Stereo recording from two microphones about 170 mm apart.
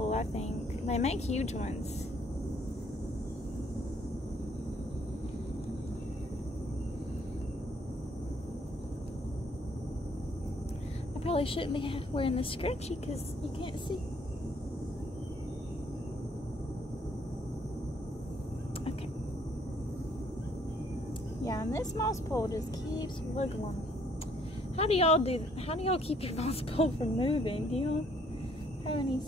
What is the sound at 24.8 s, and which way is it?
Speech, 35° left (ahead or behind).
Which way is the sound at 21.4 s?
20° left (ahead or behind).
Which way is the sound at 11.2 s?
35° left (ahead or behind).